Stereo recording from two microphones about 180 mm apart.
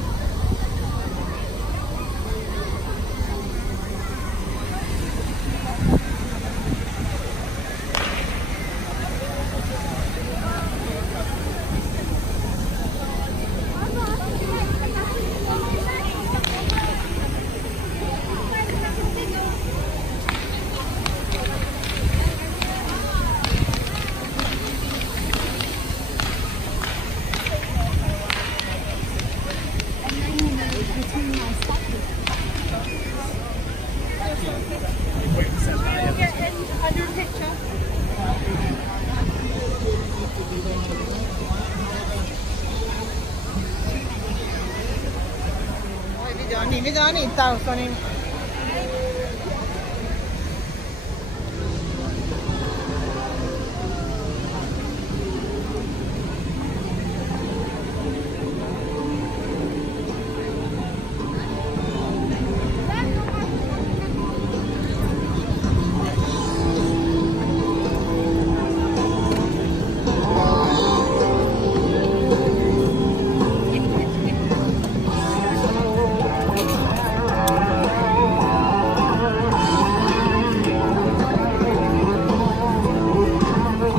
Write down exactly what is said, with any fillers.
你那个你到说你。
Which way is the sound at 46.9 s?
25° left (ahead or behind).